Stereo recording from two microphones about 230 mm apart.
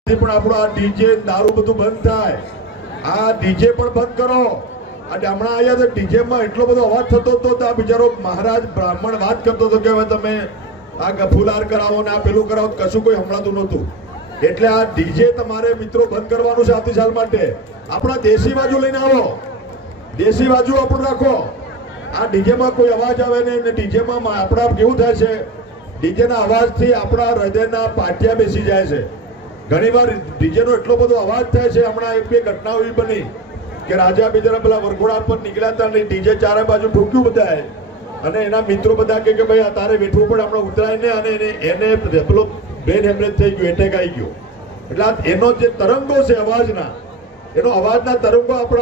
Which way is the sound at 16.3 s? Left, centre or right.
Left.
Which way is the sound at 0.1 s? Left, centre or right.
Left.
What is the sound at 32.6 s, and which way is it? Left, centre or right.
A man's voice, left.